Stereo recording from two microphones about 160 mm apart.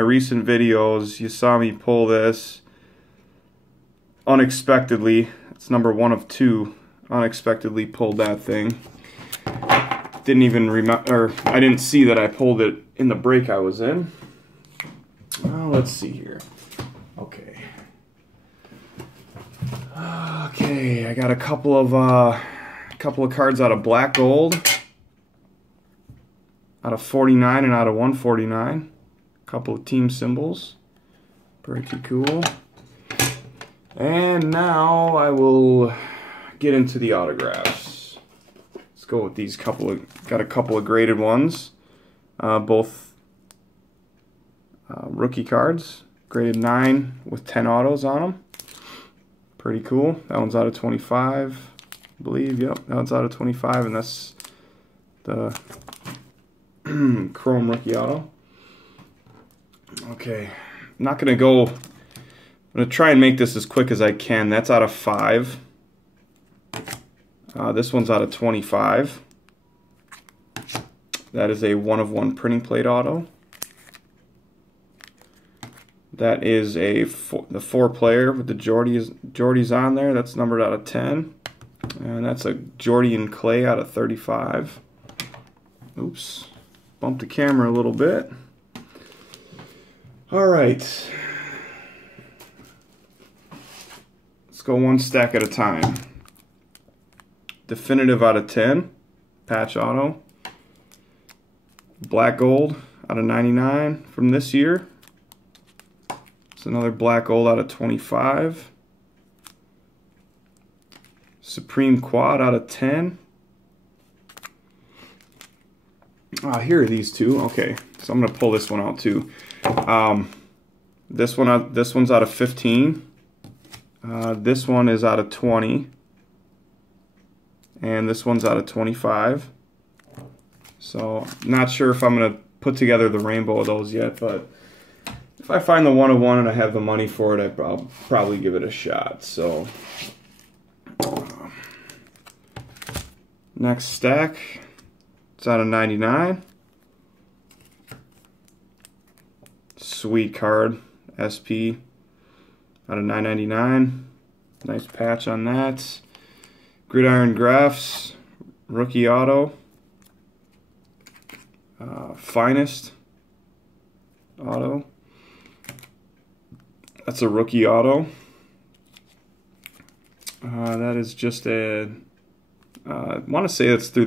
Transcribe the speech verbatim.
recent videos, you saw me pull this unexpectedly. It's number one of two. Unexpectedly pulled that thing. Didn't even remember, or I didn't see that I pulled it in the break I was in. Well, let's see here. Okay. Okay, I got a couple of uh, a couple of cards out of Black Gold, out of forty-nine and out of one forty-nine. A couple of team symbols. Pretty cool. And now I will get into the autographs. Let's go with these couple of, got a couple of graded ones. Uh, both uh, rookie cards. Graded nine with ten autos on them. Pretty cool. That one's out of twenty-five, I believe. Yep, that one's out of twenty-five, and that's the Chrome rookie auto. Okay, I'm not gonna go. I'm gonna try and make this as quick as I can. That's out of five. Uh, this one's out of twenty-five. That is a one of one printing plate auto. That is a four, the four player with the Jordy's Jordy's on there. That's numbered out of ten, and that's a Jordy and Clay out of thirty-five. Oops, bumped the camera a little bit. All right, let's go one stack at a time. Definitive out of ten, patch auto. Black Gold out of ninety-nine from this year. It's another Black Gold out of twenty-five. Supreme Quad out of ten. Ah, here are these two. Okay, so I'm gonna pull this one out too. Um, this one out. This one's out of fifteen. Uh, this one is out of twenty. And this one's out of twenty-five. So, not sure if I'm going to put together the rainbow of those yet, but if I find the one of one and I have the money for it, I'll probably give it a shot. So, uh, next stack, it's out of ninety-nine. Sweet card, S P, out of nine ninety-nine. Nice patch on that. Gridiron Graphs, rookie auto. Uh, Finest auto. That's a rookie auto. Uh, that is just a, uh, I want to say that's through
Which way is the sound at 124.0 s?
Centre (ahead or behind).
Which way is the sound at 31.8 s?
10° left (ahead or behind).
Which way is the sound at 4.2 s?
5° left (ahead or behind).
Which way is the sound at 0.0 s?
5° left (ahead or behind).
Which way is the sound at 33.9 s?
15° right (ahead or behind).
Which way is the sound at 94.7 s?
5° left (ahead or behind).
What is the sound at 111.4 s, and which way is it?
Speech, centre (ahead or behind).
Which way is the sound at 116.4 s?
15° right (ahead or behind).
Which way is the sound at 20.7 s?
5° left (ahead or behind).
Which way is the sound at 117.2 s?
25° right (ahead or behind).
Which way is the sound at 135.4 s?
5° left (ahead or behind).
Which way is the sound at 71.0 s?
5° left (ahead or behind).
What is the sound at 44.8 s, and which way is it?
Speech, 5° left (ahead or behind).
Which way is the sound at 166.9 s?
Centre (ahead or behind).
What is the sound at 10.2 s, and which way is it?
Speech, centre (ahead or behind).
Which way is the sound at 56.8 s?
10° right (ahead or behind).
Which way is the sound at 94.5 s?
5° right (ahead or behind).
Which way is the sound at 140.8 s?
Centre (ahead or behind).